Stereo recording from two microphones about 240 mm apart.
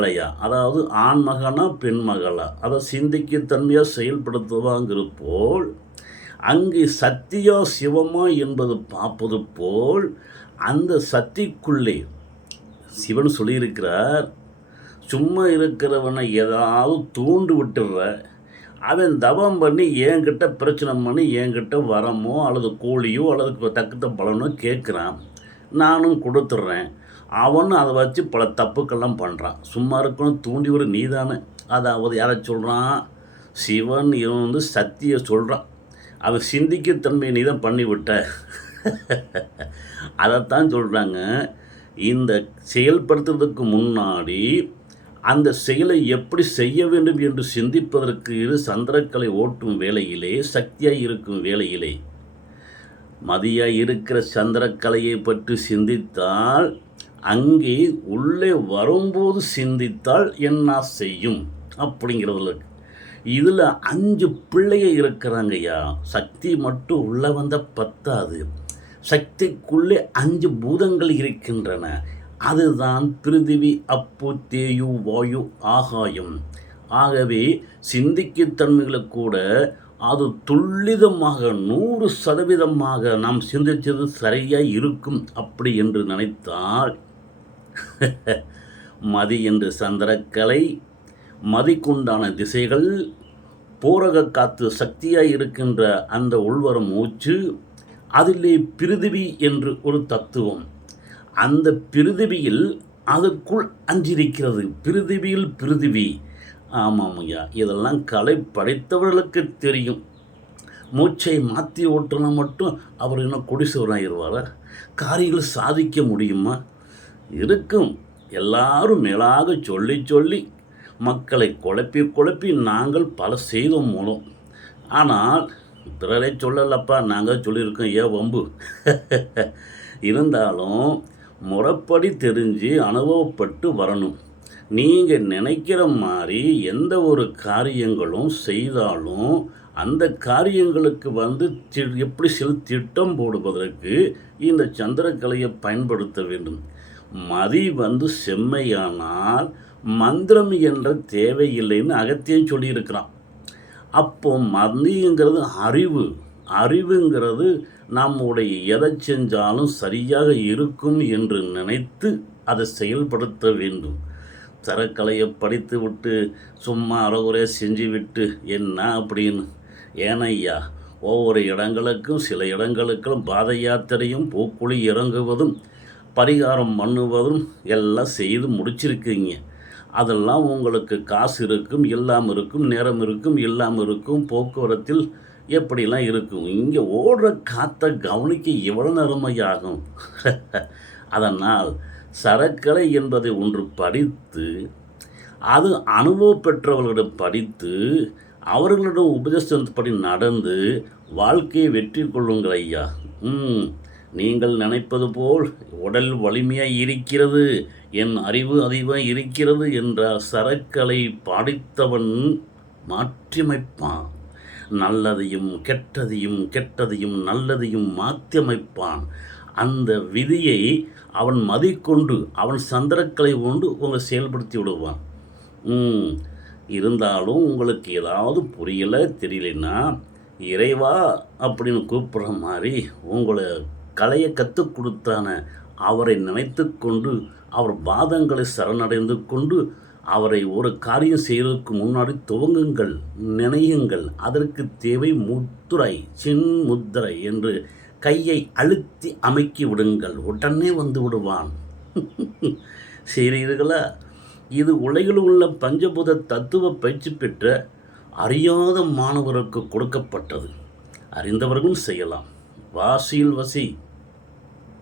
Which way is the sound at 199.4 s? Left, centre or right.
Centre.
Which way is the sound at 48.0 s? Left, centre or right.
Left.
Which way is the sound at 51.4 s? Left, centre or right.
Left.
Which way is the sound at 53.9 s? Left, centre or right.
Centre.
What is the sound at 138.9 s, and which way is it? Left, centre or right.
Speech, centre.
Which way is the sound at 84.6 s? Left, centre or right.
Centre.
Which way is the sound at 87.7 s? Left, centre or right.
Centre.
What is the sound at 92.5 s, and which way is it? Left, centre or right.
Speech, left.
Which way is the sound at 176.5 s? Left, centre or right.
Centre.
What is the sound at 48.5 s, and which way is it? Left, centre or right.
Speech, centre.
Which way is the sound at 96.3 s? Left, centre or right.
Centre.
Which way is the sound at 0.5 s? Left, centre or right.
Centre.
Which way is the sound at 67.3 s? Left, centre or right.
Centre.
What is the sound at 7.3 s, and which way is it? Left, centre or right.
Speech, centre.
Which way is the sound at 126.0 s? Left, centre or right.
Left.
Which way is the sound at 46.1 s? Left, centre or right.
Centre.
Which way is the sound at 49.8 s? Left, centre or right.
Left.